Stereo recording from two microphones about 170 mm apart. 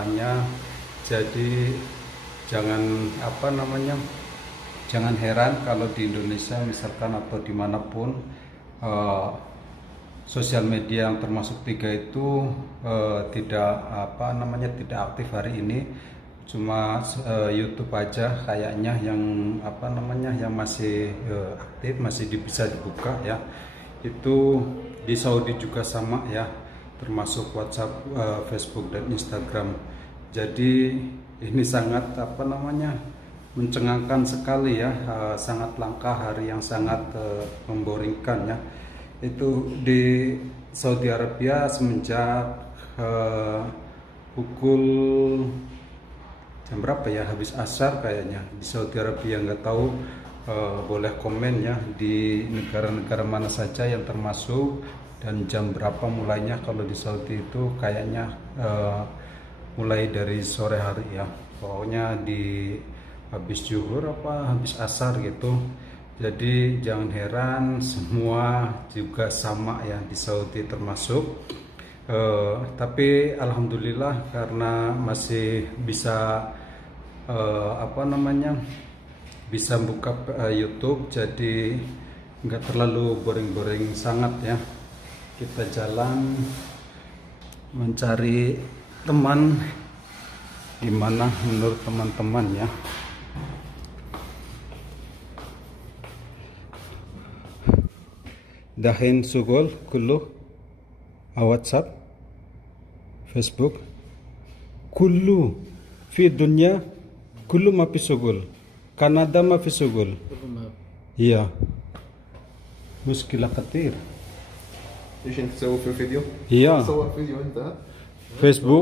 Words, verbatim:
hanya. Jadi jangan apa namanya jangan heran kalau di Indonesia misalkan atau dimanapun uh, sosial media yang termasuk tiga itu uh, tidak apa namanya tidak aktif hari ini. Cuma uh, YouTube aja kayaknya yang apa namanya yang masih uh, aktif, masih bisa dibuka ya. Itu di Saudi juga sama ya, termasuk WhatsApp, uh, Facebook dan Instagram. Jadi ini sangat apa namanya mencengangkan sekali ya, uh, sangat langka, hari yang sangat uh, memboringkan ya. Itu di Saudi Arabia semenjak uh, pukul jam berapa ya, habis asar kayaknya di Saudi Arabia, nggak tahu, uh, boleh komen ya di negara-negara mana saja yang termasuk dan jam berapa mulainya. Kalau di Saudi itu kayaknya uh, mulai dari sore hari ya, pokoknya di habis zuhur apa habis asar gitu. Jadi jangan heran, semua juga sama ya di Saudi termasuk. Uh, tapi alhamdulillah karena masih bisa uh, apa namanya bisa buka uh, YouTube, jadi nggak terlalu boring-boring sangat ya. Kita jalan mencari teman, gimana menurut teman-teman ya. Dahin sugol kullu WhatsApp, Facebook, kullu fi dunya kullu ma fi sugol, Kanada ma fi sugol. Iya. مشكلة كثير. ايش انت تسوي في الفيديو؟ يا تصور فيديو انت؟ فيسبوك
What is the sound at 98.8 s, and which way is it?
A man's voice, 55° left (ahead or behind).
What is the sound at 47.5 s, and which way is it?
Mantra, 15° left (ahead or behind).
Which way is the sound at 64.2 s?
10° left (ahead or behind).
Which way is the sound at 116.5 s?
40° left (ahead or behind).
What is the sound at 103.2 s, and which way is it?
Speech, 50° left (ahead or behind).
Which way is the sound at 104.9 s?
50° left (ahead or behind).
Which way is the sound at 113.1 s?
65° left (ahead or behind).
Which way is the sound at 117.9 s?
30° left (ahead or behind).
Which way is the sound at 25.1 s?
10° left (ahead or behind).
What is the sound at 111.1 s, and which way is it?
A man's voice, 45° left (ahead or behind).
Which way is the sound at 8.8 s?
10° left (ahead or behind).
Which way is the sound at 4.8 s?
10° left (ahead or behind).